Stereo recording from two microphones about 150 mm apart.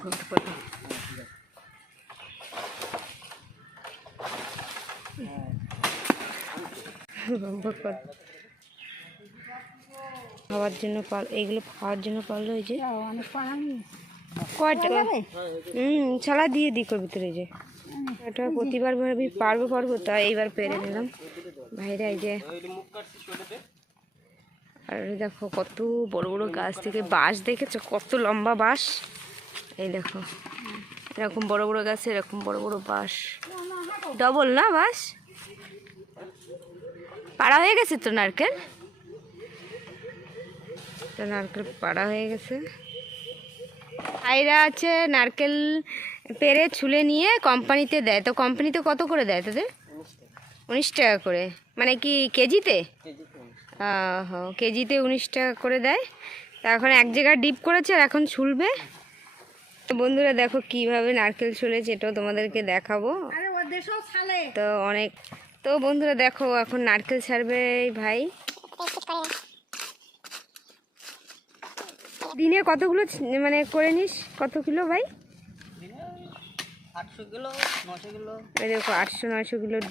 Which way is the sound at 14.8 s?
55° left (ahead or behind).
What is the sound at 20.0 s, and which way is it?
A woman's voice, centre (ahead or behind).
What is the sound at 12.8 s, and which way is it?
Speech, 55° left (ahead or behind).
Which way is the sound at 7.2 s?
10° right (ahead or behind).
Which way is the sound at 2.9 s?
10° right (ahead or behind).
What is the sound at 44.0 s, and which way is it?
Speech, 5° left (ahead or behind).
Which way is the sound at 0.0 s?
10° right (ahead or behind).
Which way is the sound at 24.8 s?
Centre (ahead or behind).